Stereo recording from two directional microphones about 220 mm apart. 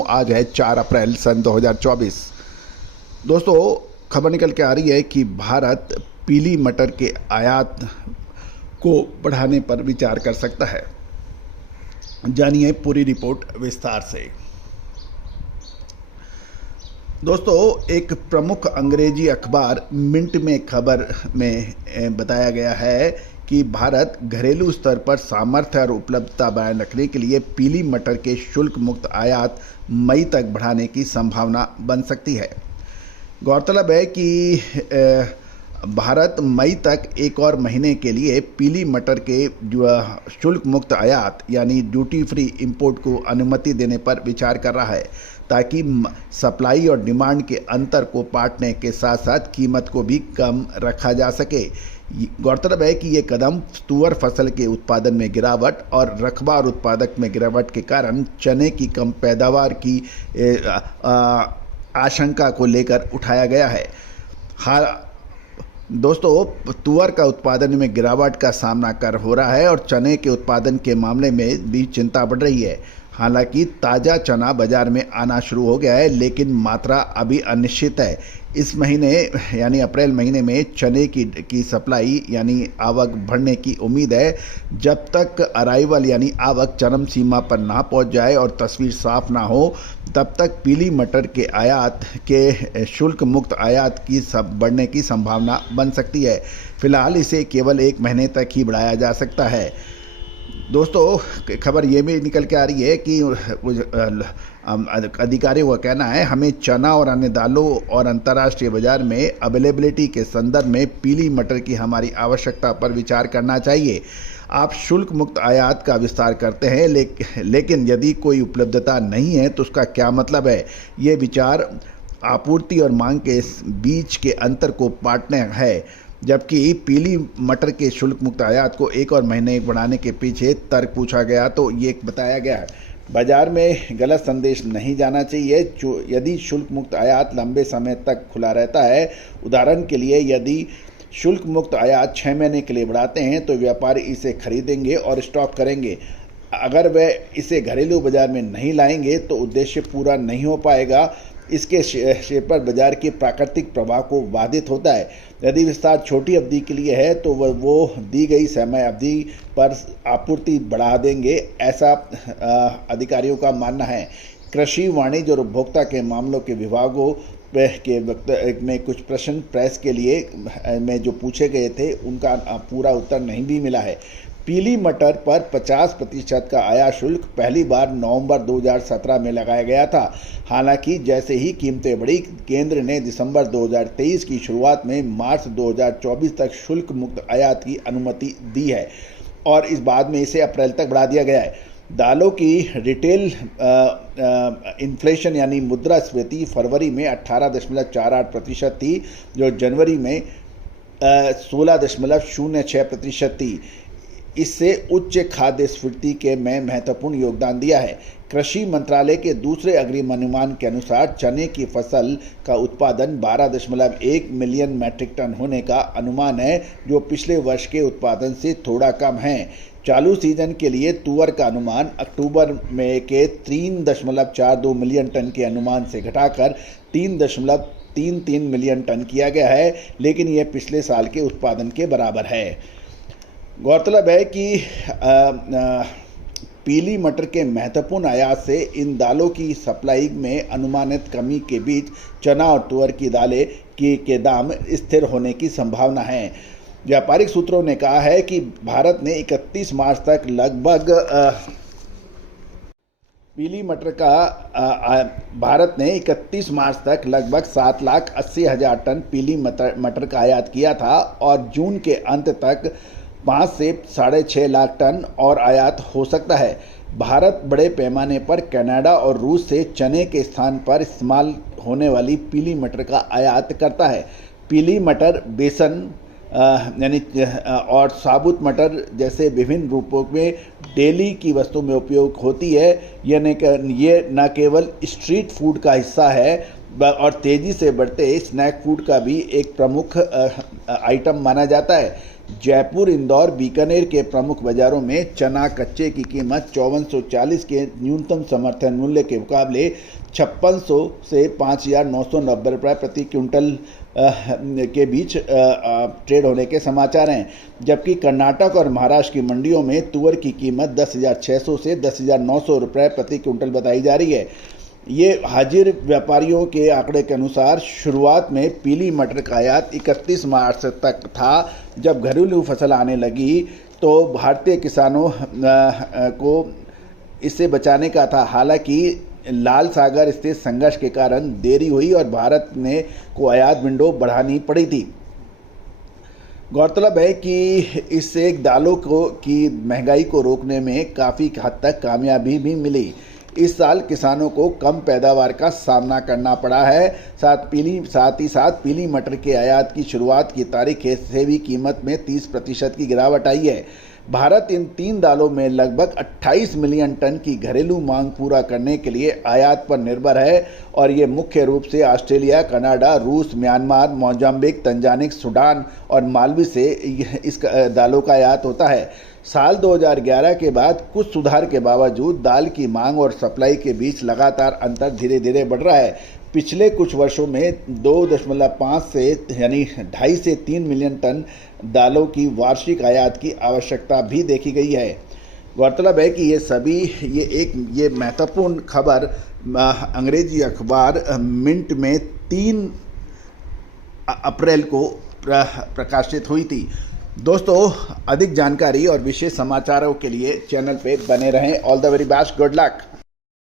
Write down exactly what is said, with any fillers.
आज है चार अप्रैल सन दो हज़ार चौबीस। दोस्तों, खबर निकल के आ रही है कि भारत पीली मटर के आयात को बढ़ाने पर विचार कर सकता है। जानिए पूरी रिपोर्ट विस्तार से। दोस्तों, एक प्रमुख अंग्रेजी अखबार मिंट में खबर में बताया गया है कि भारत घरेलू स्तर पर सामर्थ्य और उपलब्धता बनाए रखने के लिए पीली मटर के शुल्क मुक्त आयात मई तक बढ़ाने की संभावना बन सकती है। गौरतलब है कि भारत मई तक एक और महीने के लिए पीली मटर के शुल्क मुक्त आयात यानी ड्यूटी फ्री इंपोर्ट को अनुमति देने पर विचार कर रहा है, ताकि सप्लाई और डिमांड के अंतर को पाटने के साथ साथ कीमत को भी कम रखा जा सके। गौरतलब है कि ये कदम तुअर फसल के उत्पादन में गिरावट और रकबा और उत्पादक में गिरावट के कारण चने की कम पैदावार की आशंका को लेकर उठाया गया है। हाल दोस्तों, तुअर का उत्पादन में गिरावट का सामना कर हो रहा है और चने के उत्पादन के मामले में भी चिंता बढ़ रही है। हालांकि ताज़ा चना बाजार में आना शुरू हो गया है, लेकिन मात्रा अभी अनिश्चित है। इस महीने यानी अप्रैल महीने में चने की की सप्लाई यानी आवक बढ़ने की उम्मीद है, जब तक अराइवल यानी आवक चरम सीमा पर ना पहुंच जाए और तस्वीर साफ ना हो, तब तक पीली मटर के आयात के शुल्क मुक्त आयात की सब बढ़ने की संभावना बन सकती है। फिलहाल इसे केवल एक महीने तक ही बढ़ाया जा सकता है। दोस्तों, खबर ये भी निकल के आ रही है कि अधिकारियों का कहना है हमें चना और अन्य दालों और अंतर्राष्ट्रीय बाजार में अवेलेबिलिटी के संदर्भ में पीली मटर की हमारी आवश्यकता पर विचार करना चाहिए। आप शुल्क मुक्त आयात का विस्तार करते हैं, ले, लेकिन यदि कोई उपलब्धता नहीं है तो उसका क्या मतलब है? ये विचार आपूर्ति और मांग के बीच के अंतर को पाटने है, जबकि पीली मटर के शुल्क मुक्त आयात को एक और महीने बढ़ाने के पीछे तर्क पूछा गया तो ये बताया गया बाजार में गलत संदेश नहीं जाना चाहिए। यदि शुल्क मुक्त आयात लंबे समय तक खुला रहता है, उदाहरण के लिए यदि शुल्क मुक्त आयात छः महीने के लिए बढ़ाते हैं तो व्यापारी इसे खरीदेंगे और स्टॉक करेंगे। अगर वे इसे घरेलू बाजार में नहीं लाएंगे तो उद्देश्य पूरा नहीं हो पाएगा। इसके शेयर पर बाजार के प्राकृतिक प्रवाह को बाधित होता है। यदि विस्तार छोटी अवधि के लिए है तो वह वो दी गई समय अवधि पर आपूर्ति बढ़ा देंगे, ऐसा अधिकारियों का मानना है। कृषि, वाणिज्य और उपभोक्ता के मामलों के विभागों के वक्त में कुछ प्रश्न प्रेस के लिए में जो पूछे गए थे उनका पूरा उत्तर नहीं भी मिला है। पीली मटर पर पचास प्रतिशत का आयात शुल्क पहली बार नवंबर दो हज़ार सत्रह में लगाया गया था। हालांकि जैसे ही कीमतें बढ़ी, केंद्र ने दिसंबर दो हज़ार तेईस की शुरुआत में मार्च दो हज़ार चौबीस तक शुल्क मुक्त आयात की अनुमति दी है और इस बाद में इसे अप्रैल तक बढ़ा दिया गया है। दालों की रिटेल इन्फ्लेशन यानी मुद्रास्फीति फरवरी में अट्ठारह दशमलव चार आठ प्रतिशत थी, जो जनवरी में सोलह दशमलव शून्य छः प्रतिशत थी। इससे उच्च खाद्य स्फीति के में महत्वपूर्ण योगदान दिया है। कृषि मंत्रालय के दूसरे अग्रिम अनुमान के अनुसार चने की फसल का उत्पादन बारह दशमलव एक मिलियन मैट्रिक टन होने का अनुमान है, जो पिछले वर्ष के उत्पादन से थोड़ा कम है। चालू सीजन के लिए तुअर का अनुमान अक्टूबर में के तीन दशमलव चार दो मिलियन टन के अनुमान से घटाकर तीन दशमलव तीन तीन मिलियन टन किया गया है, लेकिन यह पिछले साल के उत्पादन के बराबर है। गौरतलब है कि आ, आ, पीली मटर के महत्वपूर्ण आयात से इन दालों की सप्लाई में अनुमानित कमी के बीच चना और तुअर की दालें की के दाम स्थिर होने की संभावना है। व्यापारिक सूत्रों ने कहा है कि भारत ने इकतीस मार्च तक लगभग पीली मटर का आ, आ, भारत ने इकतीस मार्च तक लगभग सात लाख अस्सी हज़ार टन पीली मटर मटर का आयात किया था और जून के अंत तक पाँच से साढ़े छः लाख टन और आयात हो सकता है। भारत बड़े पैमाने पर कनाडा और रूस से चने के स्थान पर इस्तेमाल होने वाली पीली मटर का आयात करता है। पीली मटर बेसन यानी और साबुत मटर जैसे विभिन्न रूपों में डेली की वस्तु में उपयोग होती है। यह न ये न केवल स्ट्रीट फूड का हिस्सा है और तेज़ी से बढ़ते स्नैक फूड का भी एक प्रमुख आइटम माना जाता है। जयपुर, इंदौर, बीकानेर के प्रमुख बाज़ारों में चना कच्चे की कीमत चौवन सौ चालीस के न्यूनतम समर्थन मूल्य के मुकाबले छप्पन सौ से पाँच हज़ार नौ सौ नब्बे रुपये प्रति क्विंटल के बीच ट्रेड होने के समाचार हैं, जबकि कर्नाटक और महाराष्ट्र की मंडियों में तुअर की कीमत दस हज़ार छः सौ से दस हज़ार नौ सौ रुपये प्रति क्विंटल बताई जा रही है। ये हाजिर व्यापारियों के आंकड़े के अनुसार शुरुआत में पीली मटर का आयात इकतीस मार्च तक था। जब घरेलू फसल आने लगी तो भारतीय किसानों को इससे बचाने का था। हालांकि लाल सागर स्थित संघर्ष के कारण देरी हुई और भारत ने को आयात विंडो बढ़ानी पड़ी थी। गौरतलब है कि इससे दालों को की महंगाई को रोकने में काफ़ी हद तक कामयाबी भी मिली। इस साल किसानों को कम पैदावार का सामना करना पड़ा है। साथ पीली साथ ही साथ पीली मटर के आयात की शुरुआत की तारीख से भी कीमत में तीस प्रतिशत की गिरावट आई है। भारत इन तीन दालों में लगभग अट्ठाईस मिलियन टन की घरेलू मांग पूरा करने के लिए आयात पर निर्भर है और ये मुख्य रूप से ऑस्ट्रेलिया, कनाडा, रूस, म्यांमार, मोजाम्बिक, तंजानिक, सूडान और मालवी से इस दालों का आयात होता है। साल दो हज़ार ग्यारह के बाद कुछ सुधार के बावजूद दाल की मांग और सप्लाई के बीच लगातार अंतर धीरे धीरे बढ़ रहा है। पिछले कुछ वर्षों में दो दशमलव पाँच से यानी ढाई से तीन मिलियन टन दालों की वार्षिक आयात की आवश्यकता भी देखी गई है। गौरतलब है कि ये सभी ये एक ये महत्वपूर्ण खबर अंग्रेजी अखबार मिंट में तीन अप्रैल को प्रकाशित हुई थी। दोस्तों, अधिक जानकारी और विशेष समाचारों के लिए चैनल पे बने रहें। All the very best, good luck.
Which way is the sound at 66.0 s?
40° right (ahead or behind).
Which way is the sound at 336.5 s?
25° right (ahead or behind).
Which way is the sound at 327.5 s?
25° right (ahead or behind).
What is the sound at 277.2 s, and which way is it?
Speech, 25° right (ahead or behind).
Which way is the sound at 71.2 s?
40° right (ahead or behind).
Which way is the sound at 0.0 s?
40° right (ahead or behind).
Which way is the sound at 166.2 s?
30° right (ahead or behind).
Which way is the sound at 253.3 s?
30° right (ahead or behind).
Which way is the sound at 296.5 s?
35° right (ahead or behind).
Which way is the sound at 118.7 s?
45° right (ahead or behind).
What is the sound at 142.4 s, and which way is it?
Speech, 30° right (ahead or behind).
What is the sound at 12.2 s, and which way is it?
A man's voice, 45° right (ahead or behind).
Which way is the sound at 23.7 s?
45° right (ahead or behind).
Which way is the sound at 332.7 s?
25° right (ahead or behind).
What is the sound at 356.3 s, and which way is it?
Speech, 25° right (ahead or behind).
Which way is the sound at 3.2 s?
40° right (ahead or behind).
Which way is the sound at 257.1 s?
30° right (ahead or behind).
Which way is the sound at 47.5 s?
40° right (ahead or behind).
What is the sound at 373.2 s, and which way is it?
A man's voice, 40° right (ahead or behind).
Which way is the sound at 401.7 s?
15° right (ahead or behind).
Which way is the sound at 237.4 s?
35° right (ahead or behind).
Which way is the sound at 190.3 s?
30° right (ahead or behind).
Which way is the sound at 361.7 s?
25° right (ahead or behind).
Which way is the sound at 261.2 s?
25° right (ahead or behind).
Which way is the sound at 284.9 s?
25° right (ahead or behind).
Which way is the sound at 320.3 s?
75° right (ahead or behind).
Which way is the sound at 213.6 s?
30° right (ahead or behind).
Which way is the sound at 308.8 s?
35° right (ahead or behind).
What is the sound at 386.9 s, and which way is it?
A man's voice, 25° right (ahead or behind).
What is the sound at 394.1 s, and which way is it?
A man's voice, 15° right (ahead or behind).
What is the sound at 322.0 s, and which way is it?
Speech, 30° right (ahead or behind).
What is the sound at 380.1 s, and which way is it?
A man's voice, 35° right (ahead or behind).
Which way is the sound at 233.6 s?
30° right (ahead or behind).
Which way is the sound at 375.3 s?
35° right (ahead or behind).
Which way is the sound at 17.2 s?
40° right (ahead or behind).